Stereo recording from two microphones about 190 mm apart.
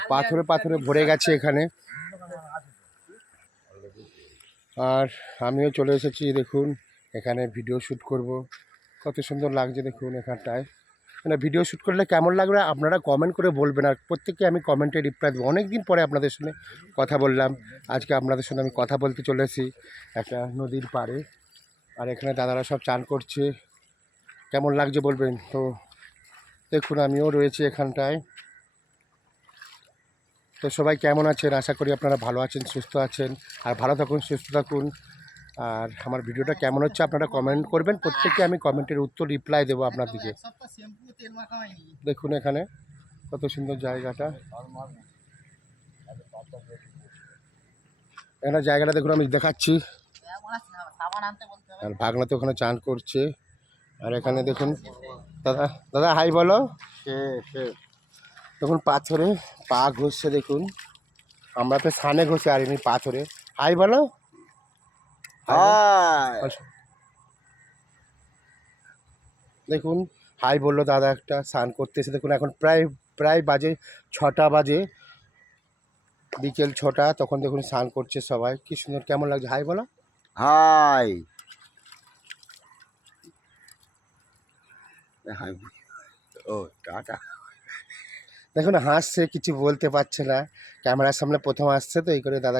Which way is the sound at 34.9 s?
55° left (ahead or behind).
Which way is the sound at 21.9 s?
10° left (ahead or behind).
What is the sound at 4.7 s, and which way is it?
A man's voice, 5° left (ahead or behind).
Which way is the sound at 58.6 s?
10° right (ahead or behind).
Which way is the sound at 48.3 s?
10° left (ahead or behind).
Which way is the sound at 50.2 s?
Centre (ahead or behind).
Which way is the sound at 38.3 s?
5° left (ahead or behind).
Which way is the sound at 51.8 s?
5° right (ahead or behind).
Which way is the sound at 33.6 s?
5° left (ahead or behind).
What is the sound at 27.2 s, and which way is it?
Speech, 5° left (ahead or behind).